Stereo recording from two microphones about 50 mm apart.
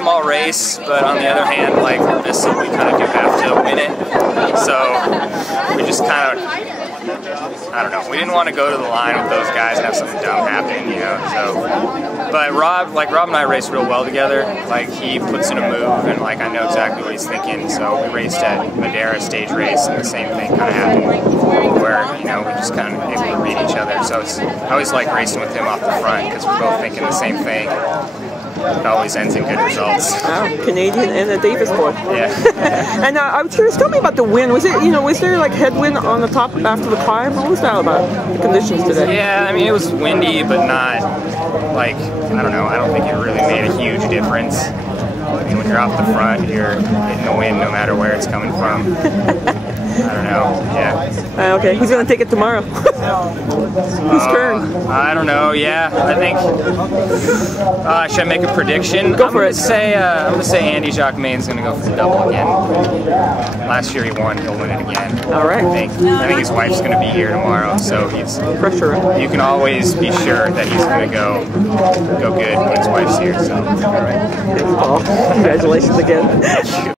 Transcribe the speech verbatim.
Small race, but on the other hand, like this, we kind of do have to win it. So we just kind of, I don't know, we didn't want to go to the line with those guys and have something dumb happen, you know. So, but Rob, like Rob and I race real well together. Like he puts in a move, and like I know exactly what he's thinking. So we raced at Madera stage race, and the same thing kind of happened, where you know we just kind of able to read each other. So it's I always like racing with him off the front because we're both thinking the same thing. It always ends in good results. Wow, Canadian and a Davis boy. Yeah. And uh, I was curious, tell me about the wind. Was it, you know, was there like headwind on the top after the climb? What was that about, the conditions today? Yeah, I mean, it was windy, but not, like, I don't know, I don't think it really made a huge difference. I mean, when you're off the front, you're hitting the wind no matter where it's coming from. I don't know, yeah. Uh, okay, who's going to take it tomorrow? Whose uh, turn? I don't know, yeah, I think, uh, should I make a prediction? Go I'm for gonna it. Say, uh, I'm going to say Andy Jacquemain's going to go for the double again. Last year he won, he'll win it again. All right. I think, I think his wife's going to be here tomorrow, so he's, for sure. You can always be sure that he's going to go go good when his wife's here, so. All right. Well, congratulations again.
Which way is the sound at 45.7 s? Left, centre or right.
Centre.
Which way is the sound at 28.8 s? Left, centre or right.
Centre.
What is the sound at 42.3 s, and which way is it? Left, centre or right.
Speech, centre.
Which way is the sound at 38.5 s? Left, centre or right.
Centre.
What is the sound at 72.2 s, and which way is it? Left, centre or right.
A man's voice, centre.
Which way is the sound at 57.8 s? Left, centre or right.
Centre.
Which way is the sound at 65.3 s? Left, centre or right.
Centre.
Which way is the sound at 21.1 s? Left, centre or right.
Right.